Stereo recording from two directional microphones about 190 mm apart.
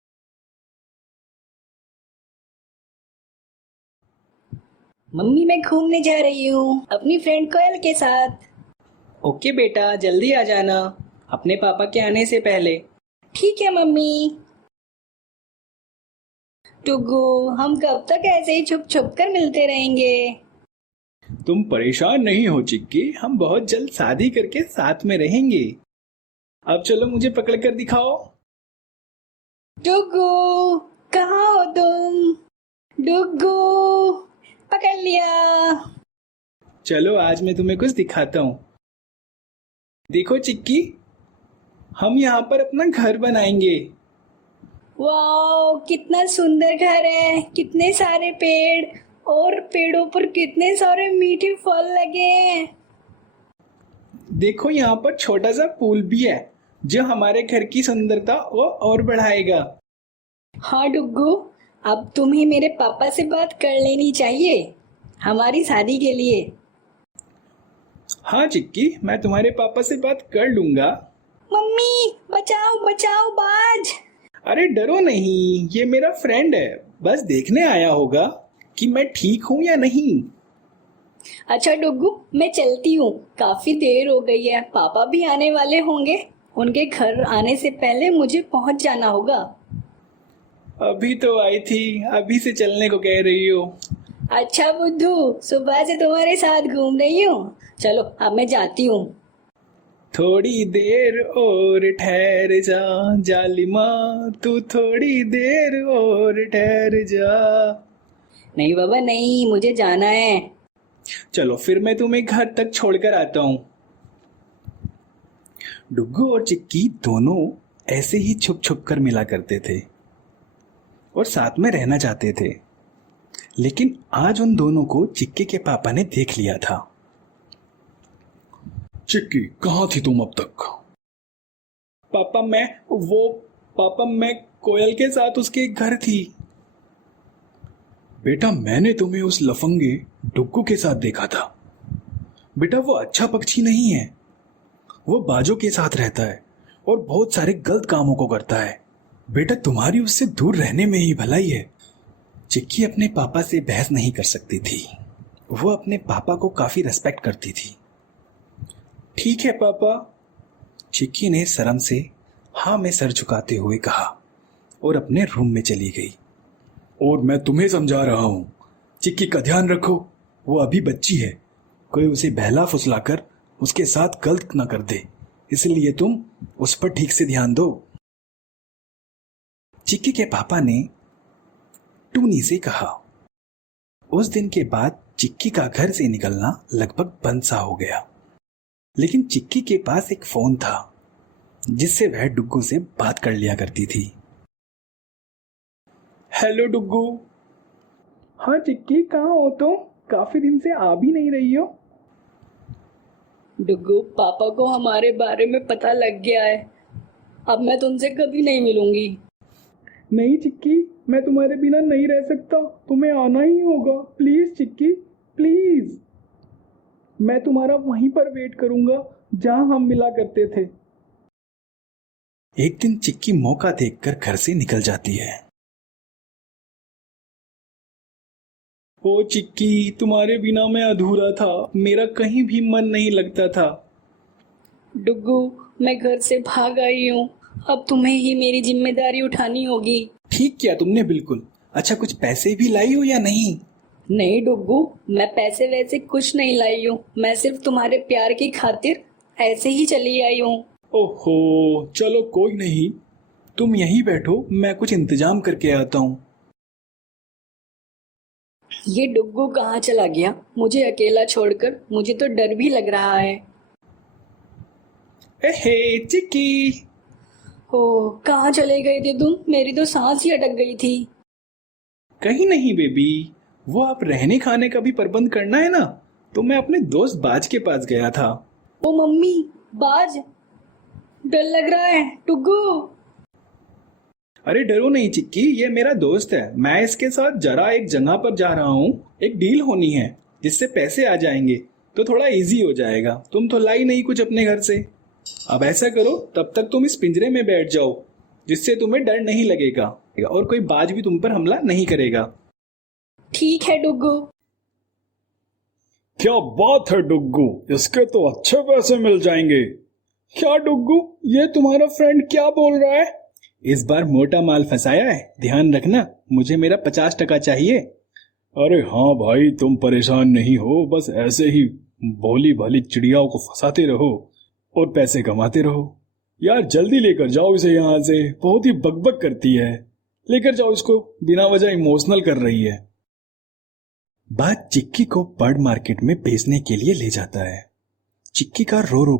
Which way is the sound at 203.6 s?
50° right (ahead or behind).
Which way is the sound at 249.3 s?
45° right (ahead or behind).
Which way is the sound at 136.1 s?
65° right (ahead or behind).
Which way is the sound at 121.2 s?
65° right (ahead or behind).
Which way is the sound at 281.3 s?
50° right (ahead or behind).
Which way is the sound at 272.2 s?
60° right (ahead or behind).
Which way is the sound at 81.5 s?
45° right (ahead or behind).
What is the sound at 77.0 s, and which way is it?
Speech, 55° right (ahead or behind).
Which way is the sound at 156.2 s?
60° right (ahead or behind).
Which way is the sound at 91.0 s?
60° right (ahead or behind).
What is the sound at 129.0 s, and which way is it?
Speech, 65° right (ahead or behind).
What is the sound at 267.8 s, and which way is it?
A woman's voice, 45° right (ahead or behind).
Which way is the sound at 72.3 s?
50° right (ahead or behind).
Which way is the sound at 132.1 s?
65° right (ahead or behind).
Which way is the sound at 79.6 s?
50° right (ahead or behind).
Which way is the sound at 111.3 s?
65° right (ahead or behind).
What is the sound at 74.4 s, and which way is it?
Speech, 65° right (ahead or behind).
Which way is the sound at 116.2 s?
65° right (ahead or behind).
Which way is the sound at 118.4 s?
60° right (ahead or behind).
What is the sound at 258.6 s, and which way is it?
A woman's voice, 45° right (ahead or behind).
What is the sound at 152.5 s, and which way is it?
Speech, 60° right (ahead or behind).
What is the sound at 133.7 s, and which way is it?
Speech, 65° right (ahead or behind).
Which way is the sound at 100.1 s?
65° right (ahead or behind).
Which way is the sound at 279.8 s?
50° right (ahead or behind).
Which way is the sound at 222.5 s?
60° right (ahead or behind).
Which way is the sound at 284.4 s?
65° right (ahead or behind).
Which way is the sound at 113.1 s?
65° right (ahead or behind).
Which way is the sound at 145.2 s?
65° right (ahead or behind).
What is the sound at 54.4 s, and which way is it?
Speech, 65° right (ahead or behind).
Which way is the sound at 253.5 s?
60° right (ahead or behind).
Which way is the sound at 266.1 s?
55° right (ahead or behind).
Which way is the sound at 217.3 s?
65° right (ahead or behind).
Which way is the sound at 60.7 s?
50° right (ahead or behind).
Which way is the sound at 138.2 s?
65° right (ahead or behind).